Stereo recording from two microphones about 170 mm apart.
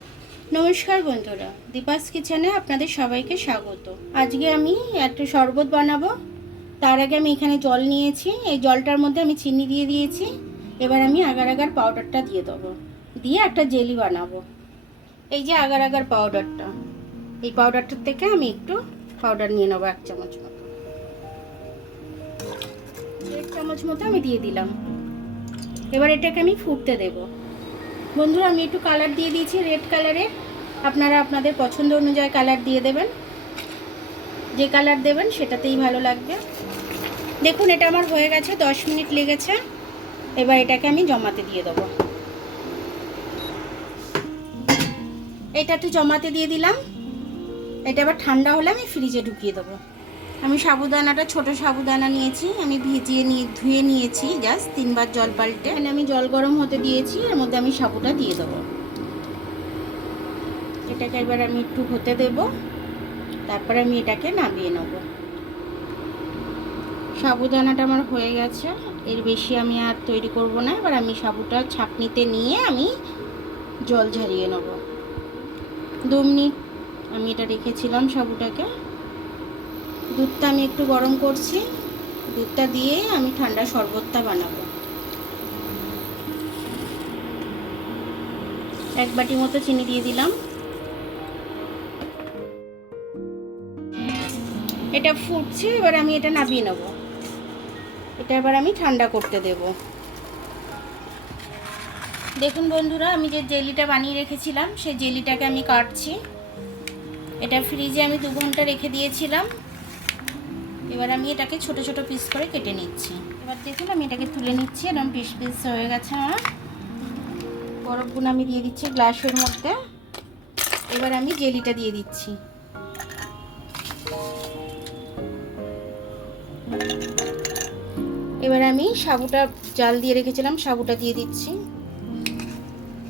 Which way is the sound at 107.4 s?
30° left (ahead or behind).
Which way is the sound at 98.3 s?
55° right (ahead or behind).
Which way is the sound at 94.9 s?
Centre (ahead or behind).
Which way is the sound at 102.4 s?
30° left (ahead or behind).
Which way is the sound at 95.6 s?
45° right (ahead or behind).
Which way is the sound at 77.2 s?
45° right (ahead or behind).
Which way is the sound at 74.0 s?
45° right (ahead or behind).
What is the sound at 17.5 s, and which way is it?
A woman's voice, 40° right (ahead or behind).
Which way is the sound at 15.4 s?
35° right (ahead or behind).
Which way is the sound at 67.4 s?
50° right (ahead or behind).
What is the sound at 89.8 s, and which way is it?
A woman's voice, 35° right (ahead or behind).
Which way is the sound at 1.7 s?
50° right (ahead or behind).